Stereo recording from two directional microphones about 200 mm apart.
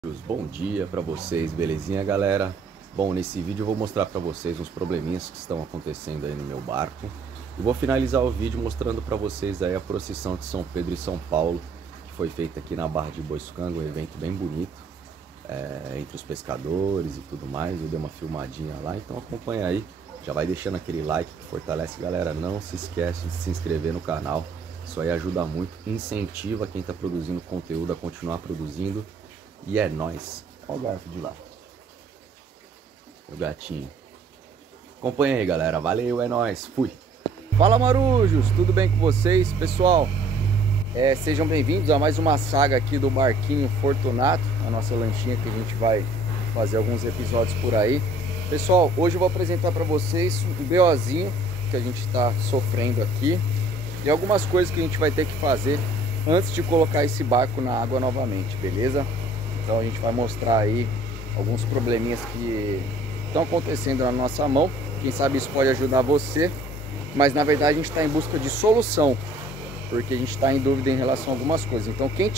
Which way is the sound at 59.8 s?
20° right (ahead or behind).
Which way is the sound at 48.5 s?
15° right (ahead or behind).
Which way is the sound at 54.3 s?
15° right (ahead or behind).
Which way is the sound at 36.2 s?
5° right (ahead or behind).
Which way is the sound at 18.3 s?
15° right (ahead or behind).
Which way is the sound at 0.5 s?
5° right (ahead or behind).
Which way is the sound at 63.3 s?
20° right (ahead or behind).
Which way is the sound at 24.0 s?
10° right (ahead or behind).